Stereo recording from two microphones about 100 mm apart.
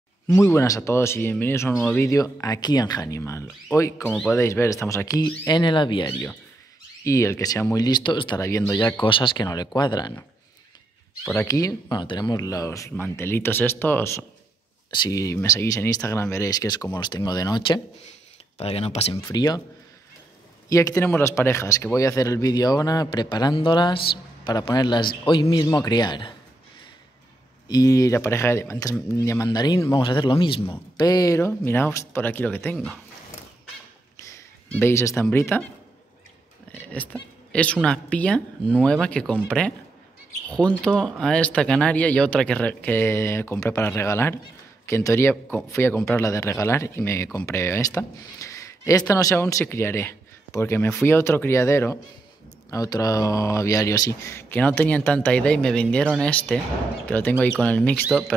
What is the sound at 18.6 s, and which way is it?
Speech, 90° left.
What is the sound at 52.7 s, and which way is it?
Speech, 40° left (ahead or behind).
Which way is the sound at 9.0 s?
60° left (ahead or behind).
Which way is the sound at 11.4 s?
35° left (ahead or behind).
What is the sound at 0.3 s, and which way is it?
Speech, 30° left (ahead or behind).